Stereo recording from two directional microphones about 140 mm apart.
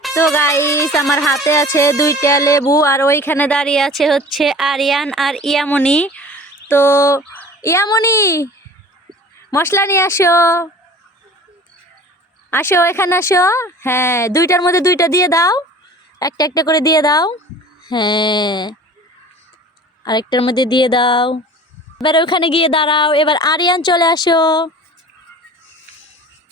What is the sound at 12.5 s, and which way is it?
Music, 15° left (ahead or behind).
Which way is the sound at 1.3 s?
20° left (ahead or behind).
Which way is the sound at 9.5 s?
15° left (ahead or behind).